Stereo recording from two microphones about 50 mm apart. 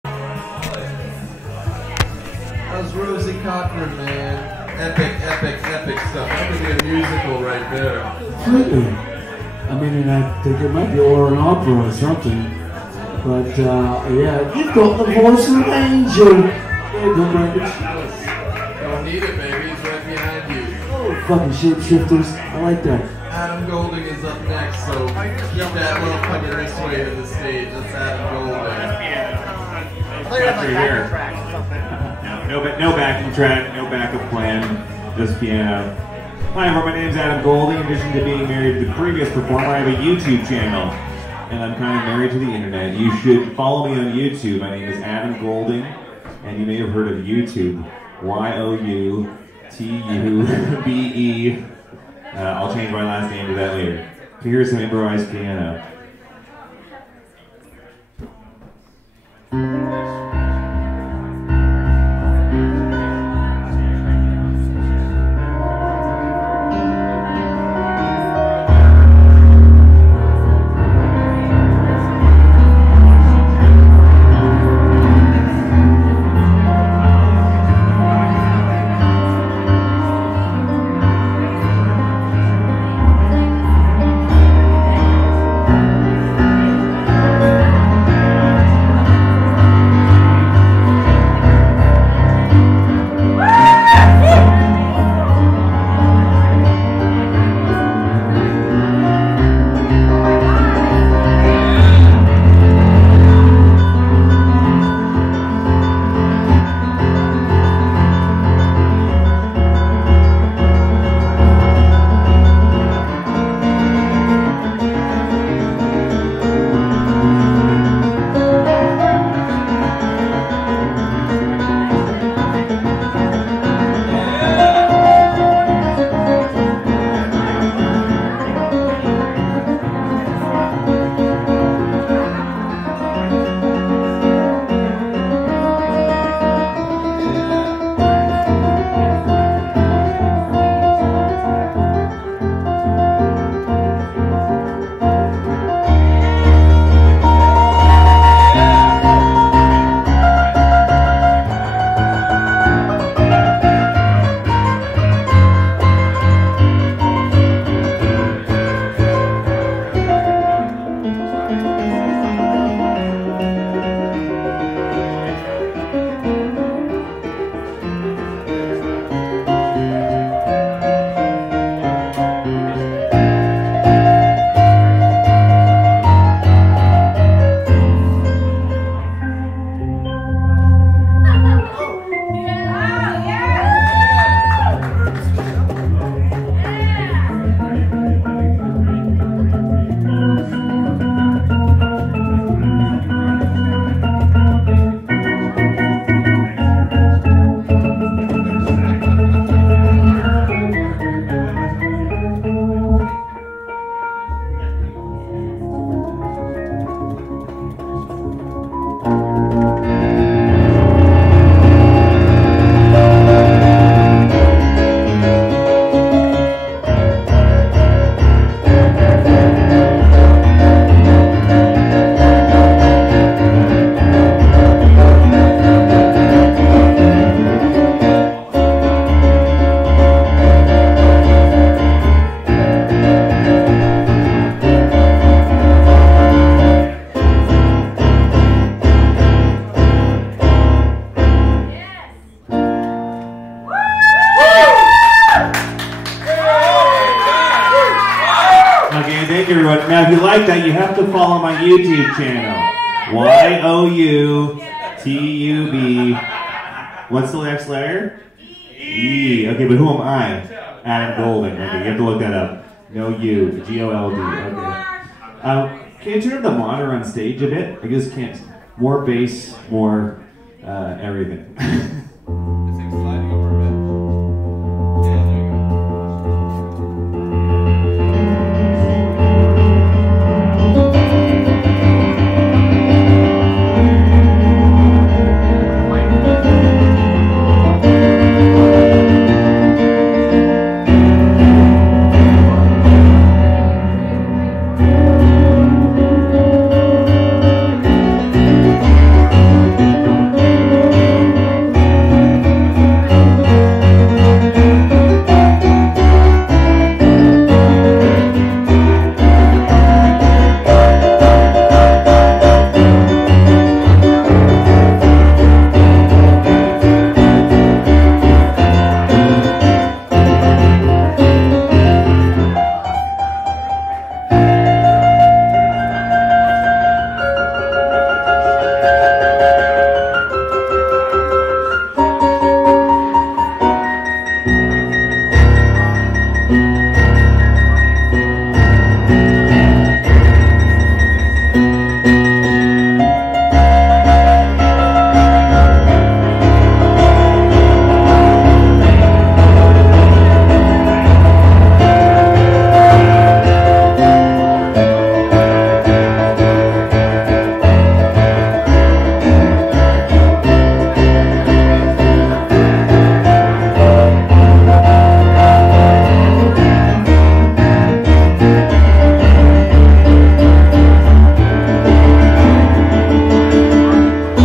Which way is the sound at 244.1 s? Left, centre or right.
Centre.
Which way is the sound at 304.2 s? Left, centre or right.
Centre.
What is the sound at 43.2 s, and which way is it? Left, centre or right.
Speech, centre.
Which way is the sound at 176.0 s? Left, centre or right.
Centre.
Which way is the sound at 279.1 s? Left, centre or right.
Right.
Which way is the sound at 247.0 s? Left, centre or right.
Left.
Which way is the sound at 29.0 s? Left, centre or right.
Centre.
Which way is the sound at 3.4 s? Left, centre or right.
Right.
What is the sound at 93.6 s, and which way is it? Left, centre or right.
Music, centre.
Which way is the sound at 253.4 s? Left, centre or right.
Centre.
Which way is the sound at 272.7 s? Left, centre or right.
Left.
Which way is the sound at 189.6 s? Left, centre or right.
Centre.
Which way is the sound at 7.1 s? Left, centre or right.
Centre.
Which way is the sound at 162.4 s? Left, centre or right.
Centre.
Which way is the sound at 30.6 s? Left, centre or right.
Centre.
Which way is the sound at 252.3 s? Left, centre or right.
Left.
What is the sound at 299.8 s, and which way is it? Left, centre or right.
Music, centre.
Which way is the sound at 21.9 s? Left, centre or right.
Centre.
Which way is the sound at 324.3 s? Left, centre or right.
Centre.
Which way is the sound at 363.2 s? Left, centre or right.
Centre.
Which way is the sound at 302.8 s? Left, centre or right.
Centre.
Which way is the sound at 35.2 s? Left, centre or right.
Centre.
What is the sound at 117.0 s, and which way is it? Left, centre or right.
Music, centre.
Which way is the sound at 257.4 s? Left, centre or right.
Centre.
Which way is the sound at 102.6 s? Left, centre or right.
Centre.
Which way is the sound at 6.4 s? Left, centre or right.
Right.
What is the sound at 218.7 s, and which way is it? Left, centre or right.
Music, centre.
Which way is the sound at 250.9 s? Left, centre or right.
Centre.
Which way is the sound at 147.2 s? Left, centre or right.
Centre.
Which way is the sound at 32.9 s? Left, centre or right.
Centre.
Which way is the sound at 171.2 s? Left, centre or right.
Centre.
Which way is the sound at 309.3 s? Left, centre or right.
Centre.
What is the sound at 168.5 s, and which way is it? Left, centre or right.
Music, centre.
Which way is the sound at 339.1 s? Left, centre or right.
Centre.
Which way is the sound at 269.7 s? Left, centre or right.
Centre.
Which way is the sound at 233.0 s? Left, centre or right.
Centre.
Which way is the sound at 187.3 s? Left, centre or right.
Centre.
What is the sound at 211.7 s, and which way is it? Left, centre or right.
Music, centre.